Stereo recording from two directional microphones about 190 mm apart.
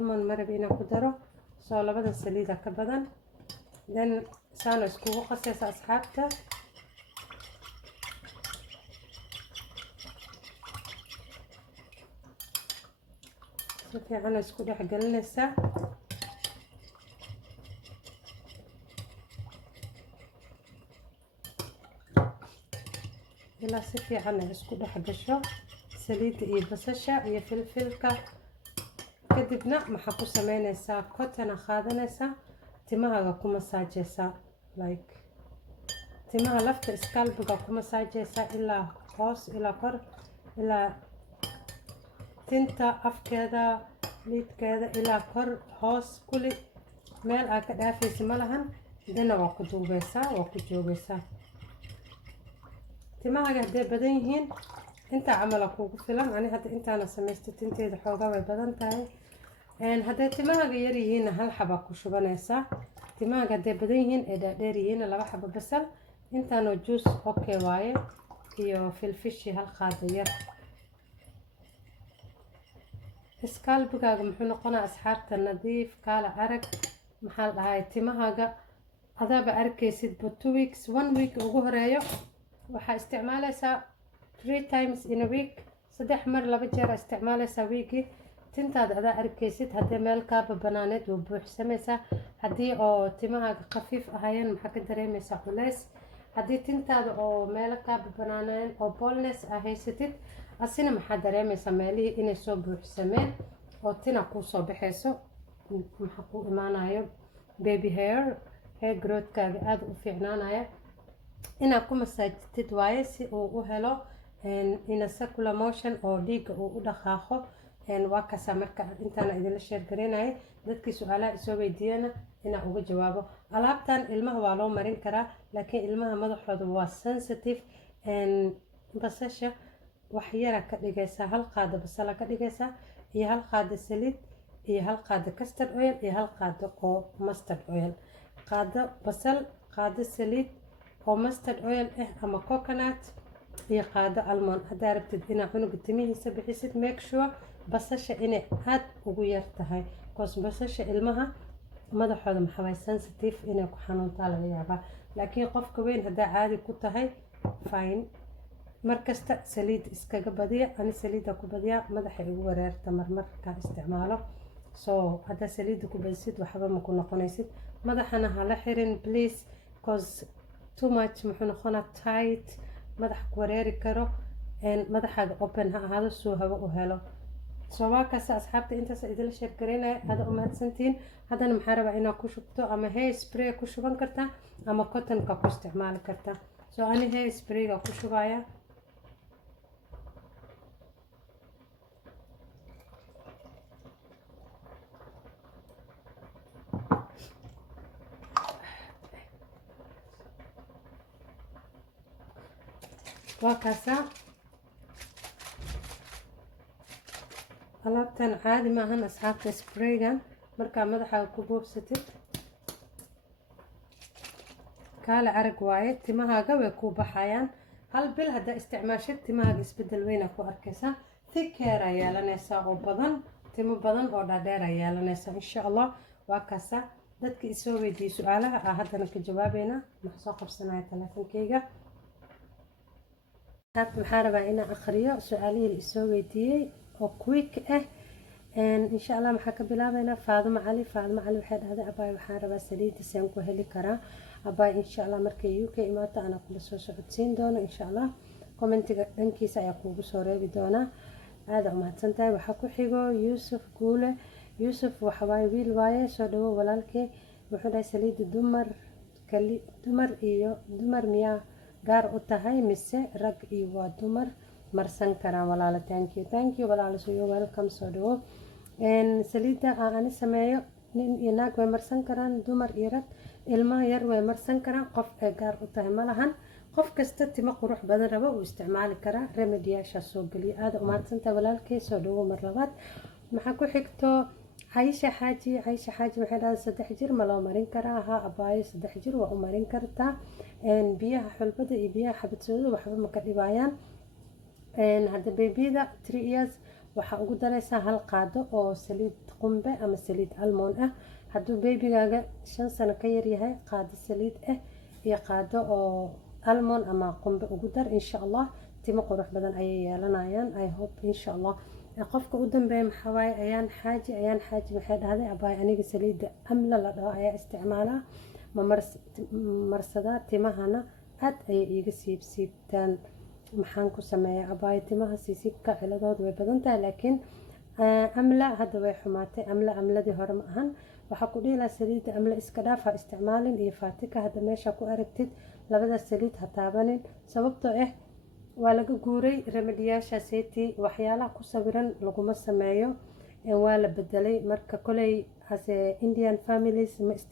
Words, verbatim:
man marab inaan ku daro soo labada saliida ka badan then saan iskugu qasaysa asxaabta si fiican isku dhex gelinaysa ilaa si fiican isku dhex gasho saliidda iyo basasha iyo filfilka kadibna maxaa ku sameynaysaa cotton qaadanaysa timaha ku masaajeysa like timaha lafta scalp-ga ku masaajeysa ilaa hoos ilaa kor ilaa tinta afkeeda lidkeeda ilaa kor hoos kulli meel aad ka dhaafaysa ma lahan dana waa ku duubeysaa waa ku joogeysaa timaha hadday badan yihiin inta camal kuugu filan ani hadda intaana sameystay tinteeda xoogaa way badan tahay een hadday timaha yar yihiin hal xaba ku shubanaysaa timaha hadday badan yihiin ee dheer yihiin laba xaba basal intaano juice okay waaye iyo filfishi hal qaado yar scalp-gaaga muxuu noqonaa asxaabta nadiif kala arag maxaa dhahay timahaaga adaaba arkaysid but two weeks one week ugu horeeyo waxaa isticmaalaysaa three times in a week saddex mar laba jeer isticmaalaysaa weekii tintaada adaa arkaysid haddii meel kaaba banaaneed oo buuxsamaysaa haddii oo timahaaga khafiif ahayeen maxaa ka dareemaysaa culays haddii tintaada oo meel kaaba banaaneen oo baldness ah haysatid asina maxaa dareemaysaa meelihii inay soo buuxsameen oo tina kuu soo baxayso maxaa ku imaanayo baby hair hair growth-kaaga aada u fiicnaanaya inaad ku masaajitid waaye si uu u helo ina circular motion oo dhiigga uu u dhaqaaqo waa kasa marka intaana idinla sheer gareenaya dadkii su-aalaha isoo weydiiyana inaan uga jawaabo alaabtan ilmaha waa loo marin karaa laakiin ilmaha madaxooda waa sensitive basasha wax yara ka dhigaysaa hal qaado basala ka dhigaysaa iyo hal qaado saliid iyo hal qaado custard oil iyo hal qaado oo mustard oil qaado basal qaado saliid oo mustard oil eh ama coconut iyo qaado almond haddaa rabtid inaad cunuga timihiisa bixisid make sure basasha inay aad ugu yar tahay because basasha ilmaha madaxooda maxaa way sensitive inay ku xanuuntaa laga yaabaa laakiin qofka weyn haddaa caadi ku tahay fine markasta saliid iskaga badiya ani saliida ku badiya madaxa igu wareerta marmarka isticmaalo so haddaa saliida ku badisid waxba ma ku noqonaysid madaxana hala xirin please because too much muxuu noqonaa tight madax ku wareeri karo madaxaaga open ha ahaado soo hawo u helo soo waa kaasa asxaabta intaas idinla sheer gareynaya aada u mahadsantihiin haddana maxaa rabaa inaad ku shubto ama hair spray ku shuban kartaa ama cottonka ku isticmaali kartaa soo ani hair sprayga ku shubaya waa kaasaa alaabtan caadi maahan asxaabta spraygan markaa madaxaaga ku boobsatid kaale arag waaye timahaaga way ku baxayaan hal bil haddaa isticmaashid timahaaga isbedel weyn ku arkaysaa thick hair ayaa yeelanaysaa oo badan timo badan oo dhaadheer ayaa yeelanaysaa insha Allah waa kaasaa dadka isoo weydiiyay su'aalaha ah haddana ka jawaabeena maxaa soo qabsanaya telefoonkeyga maxaa rabaa inaan akhriyo su'aalihii isoo weydiiyay oo quick ah إن شاء الله محاك بلابنا فاطمة علي فاطمة علي وحيد هذا أباي وحارة سليد سينكو هلي كرا أباي إن شاء الله مركي يوكي إماتا أنا كل سو سعودين دونا إن شاء الله كومنتي دنكي سيقوب سوري بدونا هذا ما تنتهي وحكو حيجو يوسف قوله يوسف وحباي بيل واي سودو ولالكي وحدا سليد دمر كلي دمر إيو دمر ميا قار أتهاي مسه رق إيو دمر مرسن كرا ولا thank you thank you ولا so you welcome سودو إن سليدة أنا سمايو يناق ومرسن كران دمر إيرت الماء ير ومرسن كران قف جار أتهملهن قف كستت ما قروح بدن ربا واستعمال كرا رمدياش السوق لي هذا وما تنت ولا الكيس سودو مرلبات محكو حكتو عايشة حاجي عايشة حاجي وحدا صدح جير ملو مرين كراها أباي صدح جير وأمرين كرتا إن بيها حلبة بيها حبت سودو وحب مكتبايان إن هذا بيبيدا three years waxaa ugu dareysaa hal qaado oo saliid qumbe ama saliid almond ah hadduu beebigaaga shan sano ka yar yahay qaado saliid ah iyo qaado oo almond ama qumbe ugu dar insha Allah timo qurux badan ayay yeelanayaan I hope insha Allah qofka u dambeeya maxaa waaye ayaan xaaji ayaan xaaji waxay dhahday abaay aniga saliida amla la dhaho ayaa isticmaalaa ma marsadaa timahana aad ayay iga siibsiibtaan maxaan ku sameeyaa abaay timaha siisibka ciladood way badan tahay laakiin amla hadda way xumaatay amla amladii hore ma ahan waxa ku dhila saliid amla iska dhaaf ha isticmaalin iyo faatika hadda meesha ku aragtid labada saliid ha taabanin sababtoo ah waa laga guuray remediyaasha seeti waxyaalaha ku sawiran laguma sameeyo waa la bedelay marka kulay as Indian families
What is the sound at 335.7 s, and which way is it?
Speech, 35° left (ahead or behind).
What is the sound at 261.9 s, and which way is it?
Speech, 40° left (ahead or behind).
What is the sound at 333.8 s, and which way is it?
Speech, 40° left (ahead or behind).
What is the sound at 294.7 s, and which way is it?
Speech, 35° left (ahead or behind).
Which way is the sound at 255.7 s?
40° left (ahead or behind).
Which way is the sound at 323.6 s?
40° left (ahead or behind).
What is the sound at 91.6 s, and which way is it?
A woman's voice, 35° left (ahead or behind).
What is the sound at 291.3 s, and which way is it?
Speech, 40° left (ahead or behind).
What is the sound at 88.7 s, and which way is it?
A woman's voice, 40° left (ahead or behind).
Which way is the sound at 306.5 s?
30° left (ahead or behind).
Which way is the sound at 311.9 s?
45° left (ahead or behind).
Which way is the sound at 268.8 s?
40° left (ahead or behind).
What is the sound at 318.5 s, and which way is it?
Speech, 35° left (ahead or behind).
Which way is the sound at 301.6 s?
35° left (ahead or behind).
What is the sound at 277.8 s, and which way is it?
A woman's voice, 50° left (ahead or behind).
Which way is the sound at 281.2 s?
40° left (ahead or behind).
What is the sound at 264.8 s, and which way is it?
Speech, 35° left (ahead or behind).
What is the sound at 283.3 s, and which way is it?
Speech, 45° left (ahead or behind).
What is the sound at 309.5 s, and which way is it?
A woman's voice, 40° left (ahead or behind).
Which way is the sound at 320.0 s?
40° left (ahead or behind).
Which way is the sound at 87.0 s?
40° left (ahead or behind).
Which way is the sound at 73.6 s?
45° left (ahead or behind).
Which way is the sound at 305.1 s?
45° left (ahead or behind).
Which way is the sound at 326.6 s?
40° left (ahead or behind).